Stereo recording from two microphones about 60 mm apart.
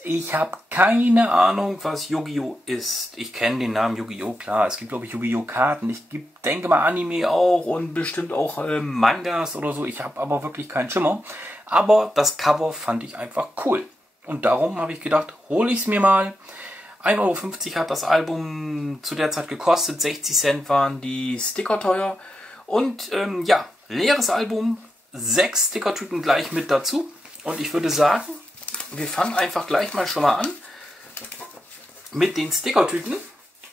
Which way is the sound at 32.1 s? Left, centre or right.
Centre.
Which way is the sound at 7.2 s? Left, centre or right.
Centre.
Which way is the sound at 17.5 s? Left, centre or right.
Centre.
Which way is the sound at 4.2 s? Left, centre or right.
Centre.